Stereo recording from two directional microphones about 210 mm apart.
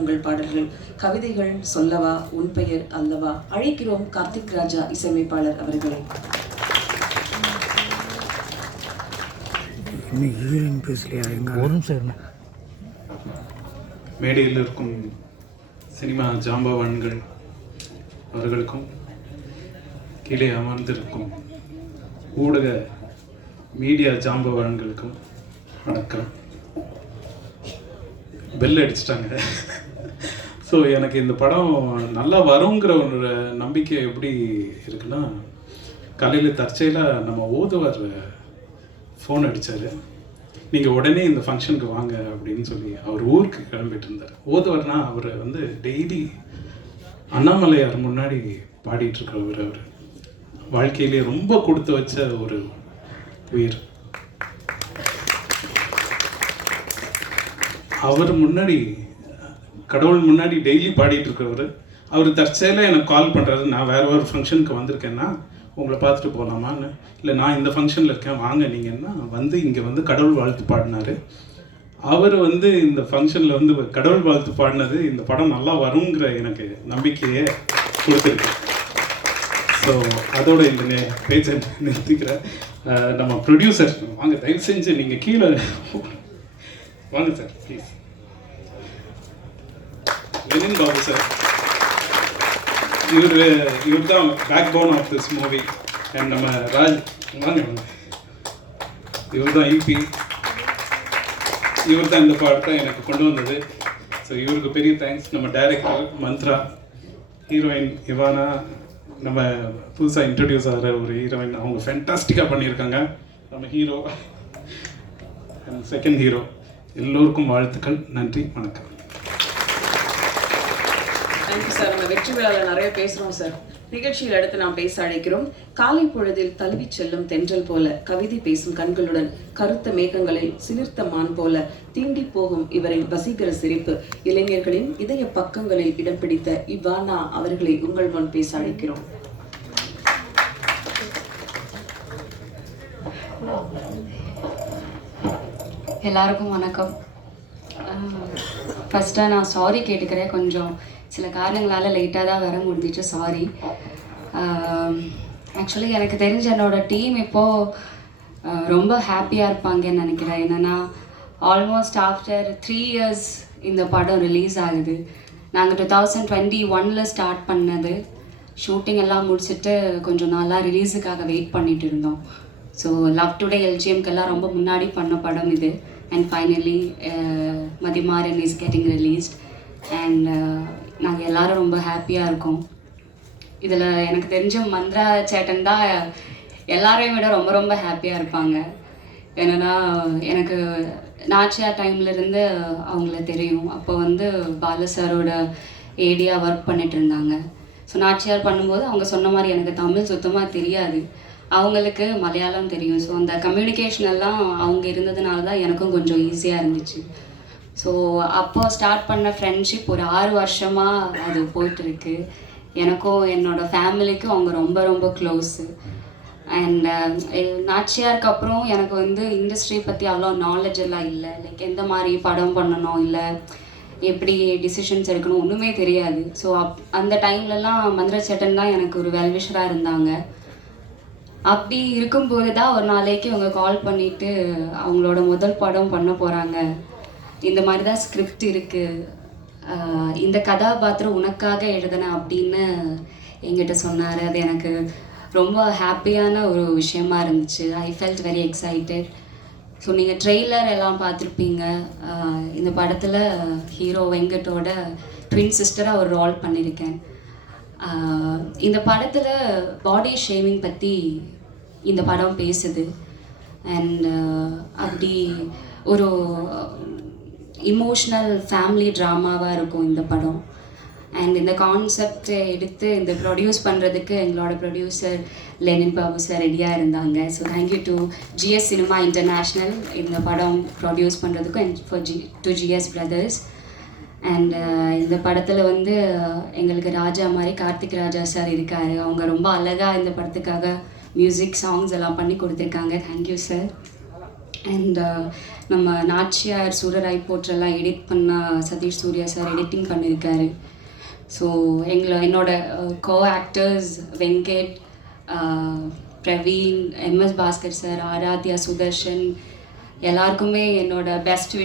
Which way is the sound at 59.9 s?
50° left (ahead or behind).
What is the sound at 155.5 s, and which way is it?
A woman's voice, 50° left (ahead or behind).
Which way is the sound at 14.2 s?
50° left (ahead or behind).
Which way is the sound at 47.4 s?
50° left (ahead or behind).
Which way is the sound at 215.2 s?
55° left (ahead or behind).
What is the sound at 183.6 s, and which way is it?
Speech, 50° left (ahead or behind).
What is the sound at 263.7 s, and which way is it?
Mantra, 55° left (ahead or behind).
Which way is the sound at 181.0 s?
50° left (ahead or behind).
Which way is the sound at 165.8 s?
50° left (ahead or behind).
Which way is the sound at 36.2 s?
50° left (ahead or behind).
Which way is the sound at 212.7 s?
50° left (ahead or behind).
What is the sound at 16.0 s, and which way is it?
Speech, 50° left (ahead or behind).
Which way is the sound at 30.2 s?
50° left (ahead or behind).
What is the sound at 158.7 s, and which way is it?
A woman's voice, 50° left (ahead or behind).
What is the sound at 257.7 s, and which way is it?
Speech, 55° left (ahead or behind).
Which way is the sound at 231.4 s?
50° left (ahead or behind).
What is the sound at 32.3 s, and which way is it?
Speech, 50° left (ahead or behind).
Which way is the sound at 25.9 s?
50° left (ahead or behind).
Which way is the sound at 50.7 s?
50° left (ahead or behind).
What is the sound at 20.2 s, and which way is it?
Speech, 50° left (ahead or behind).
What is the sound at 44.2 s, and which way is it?
Speech, 50° left (ahead or behind).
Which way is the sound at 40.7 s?
50° left (ahead or behind).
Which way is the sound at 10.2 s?
15° right (ahead or behind).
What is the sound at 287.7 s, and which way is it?
A woman's voice, 55° left (ahead or behind).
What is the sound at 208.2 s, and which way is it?
A woman's voice, 50° left (ahead or behind).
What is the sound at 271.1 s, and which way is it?
A woman's voice, 55° left (ahead or behind).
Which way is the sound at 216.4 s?
50° left (ahead or behind).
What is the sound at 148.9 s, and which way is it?
A woman's voice, 50° left (ahead or behind).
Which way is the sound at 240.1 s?
55° left (ahead or behind).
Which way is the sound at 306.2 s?
55° left (ahead or behind).